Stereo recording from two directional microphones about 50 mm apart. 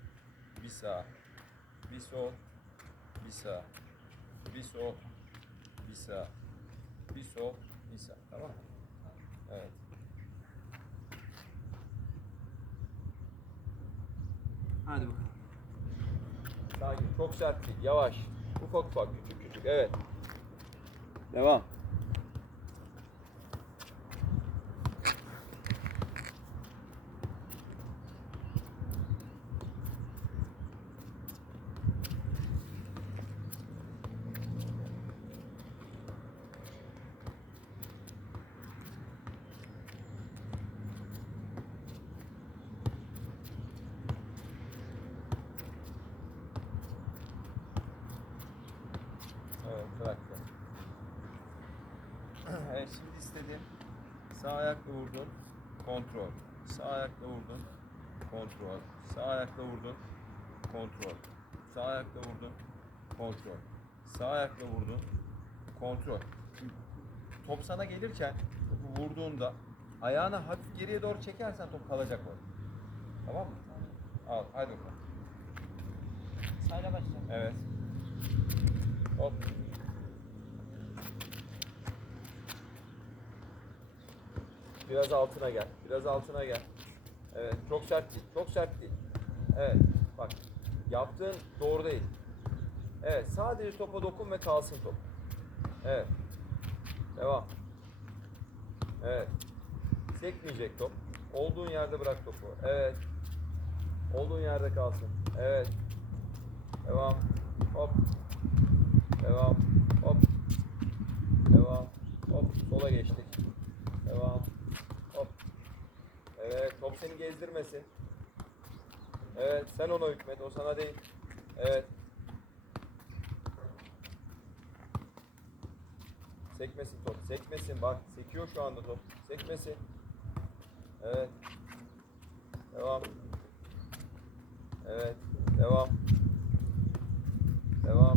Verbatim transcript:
Bir sağ, bir sol, bir sağ, bir sol, bir sağ, bir sol, bir sağ. Tamam mı? Evet. Hadi bakalım. Sakin, çok sert değil, yavaş. Ufak ufak, küçük küçük, evet. Devam. Bıraktım. Evet, şimdi istediğim sağ ayakla vurdun, kontrol. Sağ ayakla vurdun, kontrol. Sağ ayakla vurdun, kontrol. Sağ ayakla vurdun, kontrol. Sağ ayakla vurdun, kontrol. Şimdi top sana gelirken vurduğunda ayağını hafif geriye doğru çekersen top kalacak orada. Tamam mı? Al, hadi bakalım. Sağla başlayalım. Evet. Hop. Biraz altına gel. Biraz altına gel. Evet. Çok sert değil. Çok sert değil. Evet. Bak. Yaptığın doğru değil. Evet. Sadece topa dokun ve kalsın top. Evet. Devam. Evet. Sekmeyecek top. Olduğun yerde bırak topu. Evet. Olduğun yerde kalsın. Evet. Devam. Hop. Devam. Hop. Devam. Hop. Sola geçtik. Devam. Hop. Evet. Top seni gezdirmesin. Evet. Sen ona hükmet. O sana değil. Evet. Sekmesin top. Sekmesin. Bak. Sekiyor şu anda top. Sekmesin. Evet. Devam. Evet. Devam. Devam.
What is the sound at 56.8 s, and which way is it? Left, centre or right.
Speech, left.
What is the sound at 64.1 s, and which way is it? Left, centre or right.
Speech, left.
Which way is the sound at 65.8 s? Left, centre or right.
Left.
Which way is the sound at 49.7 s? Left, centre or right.
Right.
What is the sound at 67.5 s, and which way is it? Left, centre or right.
Speech, left.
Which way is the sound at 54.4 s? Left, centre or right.
Left.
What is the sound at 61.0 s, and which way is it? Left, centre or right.
Speech, right.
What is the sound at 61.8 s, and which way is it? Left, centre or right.
Speech, left.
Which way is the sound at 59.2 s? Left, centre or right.
Left.